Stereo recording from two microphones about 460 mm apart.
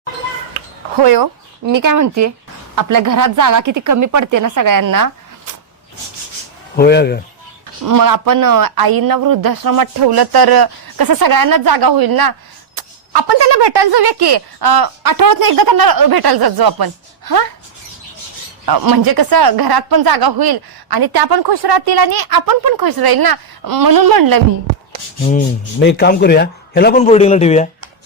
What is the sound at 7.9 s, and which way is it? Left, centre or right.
Speech, right.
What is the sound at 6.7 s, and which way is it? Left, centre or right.
Speech, left.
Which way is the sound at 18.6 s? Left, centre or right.
Right.